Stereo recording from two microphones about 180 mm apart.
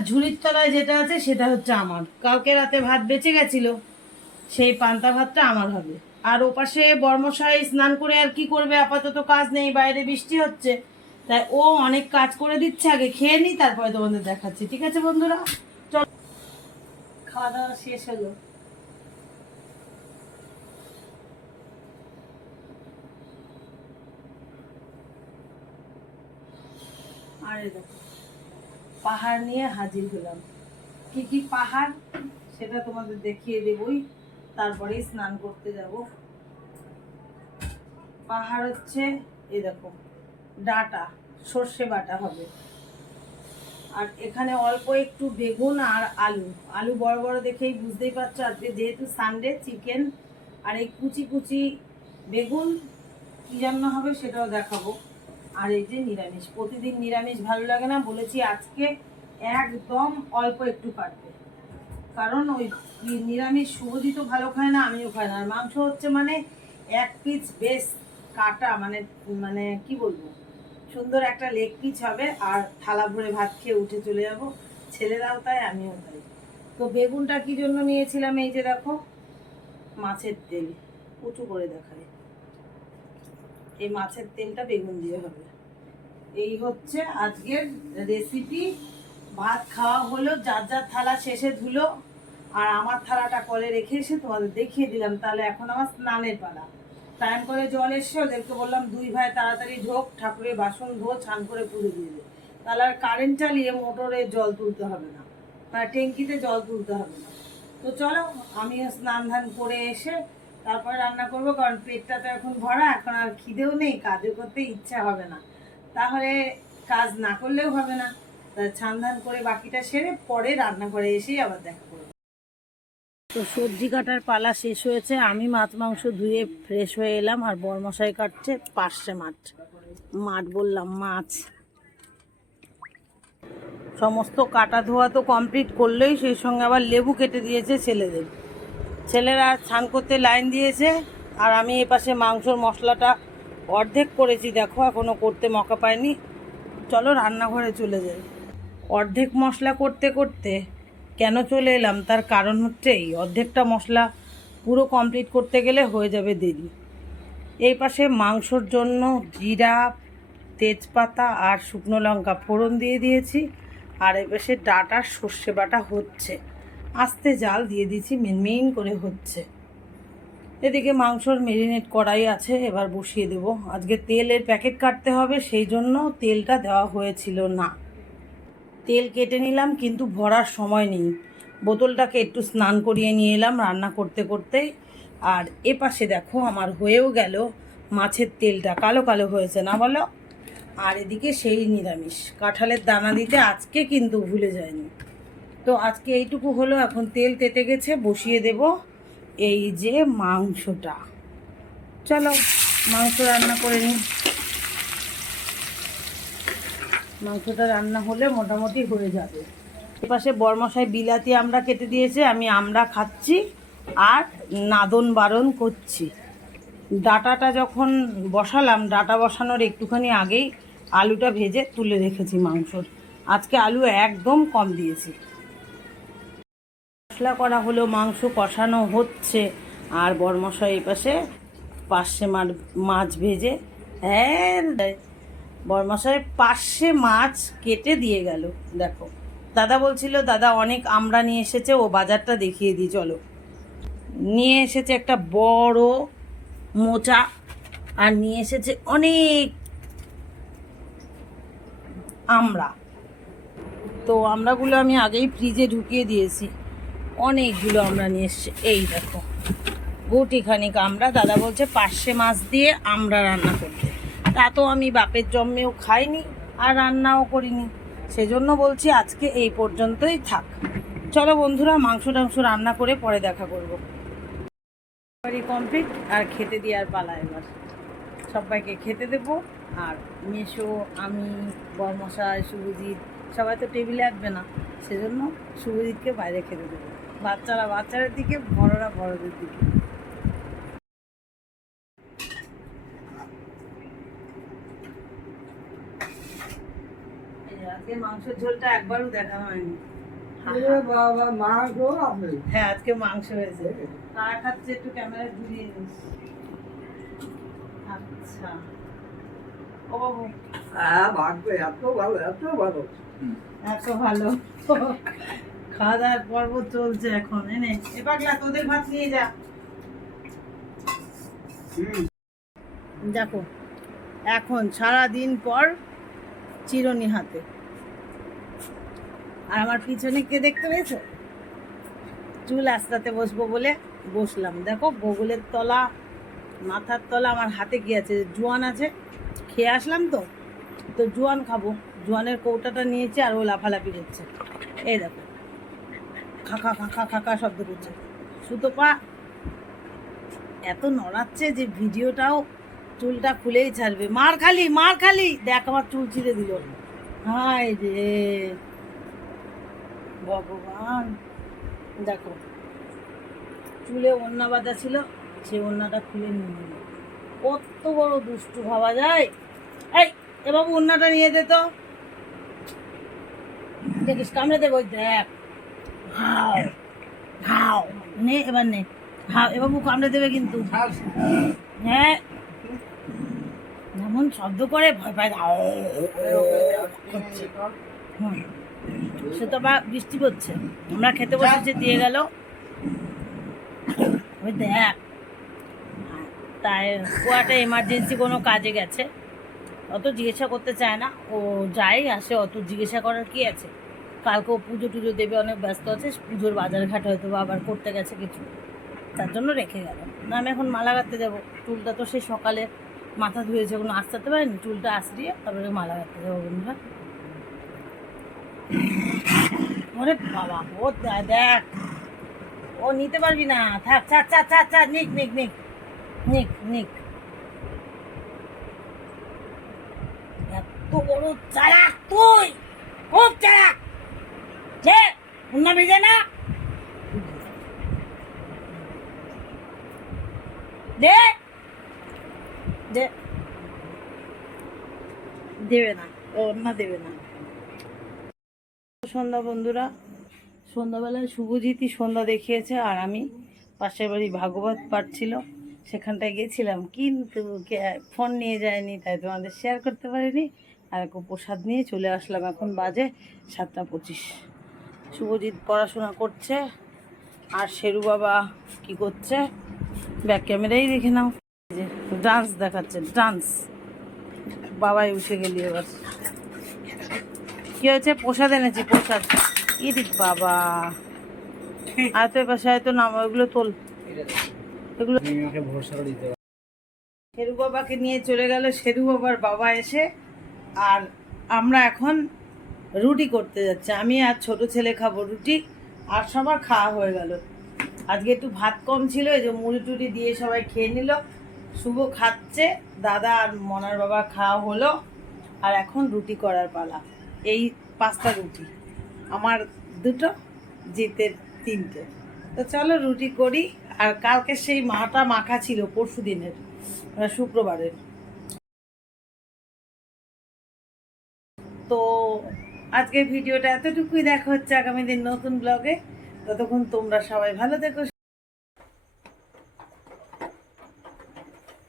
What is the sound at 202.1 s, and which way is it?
A woman's voice, 10° left (ahead or behind).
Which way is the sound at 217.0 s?
10° left (ahead or behind).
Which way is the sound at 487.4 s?
10° left (ahead or behind).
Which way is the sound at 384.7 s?
5° left (ahead or behind).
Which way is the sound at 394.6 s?
5° left (ahead or behind).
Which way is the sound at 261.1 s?
Centre (ahead or behind).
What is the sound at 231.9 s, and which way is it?
Speech, 5° left (ahead or behind).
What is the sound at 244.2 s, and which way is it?
Speech, 5° left (ahead or behind).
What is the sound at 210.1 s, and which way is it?
A man's voice, 10° left (ahead or behind).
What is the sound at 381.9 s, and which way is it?
Speech, 5° left (ahead or behind).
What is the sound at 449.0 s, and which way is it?
A woman's voice, centre (ahead or behind).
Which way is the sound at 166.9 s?
5° left (ahead or behind).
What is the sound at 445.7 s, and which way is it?
Speech, 5° left (ahead or behind).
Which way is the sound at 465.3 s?
5° right (ahead or behind).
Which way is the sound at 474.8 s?
10° right (ahead or behind).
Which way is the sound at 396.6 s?
Centre (ahead or behind).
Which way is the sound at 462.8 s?
5° left (ahead or behind).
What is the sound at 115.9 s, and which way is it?
Speech, 5° left (ahead or behind).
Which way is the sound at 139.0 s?
5° left (ahead or behind).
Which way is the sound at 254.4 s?
Centre (ahead or behind).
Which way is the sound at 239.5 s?
15° left (ahead or behind).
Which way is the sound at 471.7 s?
10° right (ahead or behind).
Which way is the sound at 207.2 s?
20° left (ahead or behind).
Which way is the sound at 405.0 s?
5° left (ahead or behind).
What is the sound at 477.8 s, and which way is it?
Speech, 10° right (ahead or behind).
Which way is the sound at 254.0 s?
5° left (ahead or behind).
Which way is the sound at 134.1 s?
10° left (ahead or behind).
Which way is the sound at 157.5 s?
10° left (ahead or behind).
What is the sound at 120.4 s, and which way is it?
A woman's voice, centre (ahead or behind).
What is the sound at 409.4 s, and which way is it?
A woman's voice, 10° left (ahead or behind).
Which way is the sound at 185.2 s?
5° left (ahead or behind).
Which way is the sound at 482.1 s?
5° right (ahead or behind).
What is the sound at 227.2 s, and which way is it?
A man's voice, 10° left (ahead or behind).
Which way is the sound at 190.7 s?
15° left (ahead or behind).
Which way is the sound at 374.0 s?
15° left (ahead or behind).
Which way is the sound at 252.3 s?
10° left (ahead or behind).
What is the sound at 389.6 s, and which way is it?
Speech, 10° left (ahead or behind).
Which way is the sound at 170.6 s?
5° left (ahead or behind).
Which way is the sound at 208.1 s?
20° left (ahead or behind).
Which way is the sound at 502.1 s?
10° left (ahead or behind).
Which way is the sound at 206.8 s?
20° left (ahead or behind).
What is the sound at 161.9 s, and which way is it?
Speech, 5° left (ahead or behind).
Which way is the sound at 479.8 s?
Centre (ahead or behind).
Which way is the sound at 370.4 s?
10° left (ahead or behind).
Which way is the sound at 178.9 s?
10° left (ahead or behind).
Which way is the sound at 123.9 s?
10° left (ahead or behind).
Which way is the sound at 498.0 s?
10° left (ahead or behind).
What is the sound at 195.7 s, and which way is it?
A woman's voice, 10° left (ahead or behind).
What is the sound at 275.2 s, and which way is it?
Speech, 10° left (ahead or behind).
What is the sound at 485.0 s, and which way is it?
Speech, 15° right (ahead or behind).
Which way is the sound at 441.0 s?
20° left (ahead or behind).